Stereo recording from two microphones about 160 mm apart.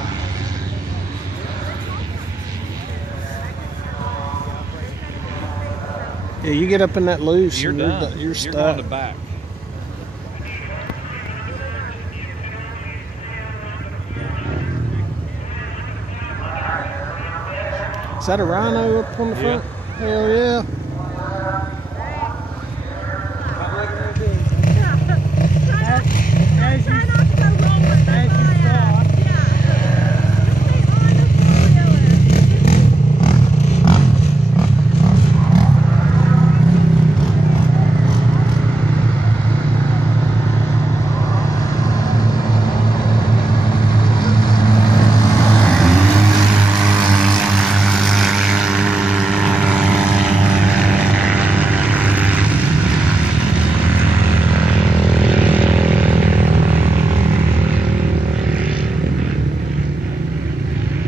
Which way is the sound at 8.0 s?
25° right (ahead or behind).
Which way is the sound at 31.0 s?
50° left (ahead or behind).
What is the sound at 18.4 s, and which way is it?
Speech, 25° right (ahead or behind).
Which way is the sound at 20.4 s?
25° right (ahead or behind).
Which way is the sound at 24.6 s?
55° left (ahead or behind).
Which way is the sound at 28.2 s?
90° left.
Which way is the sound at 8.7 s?
40° right (ahead or behind).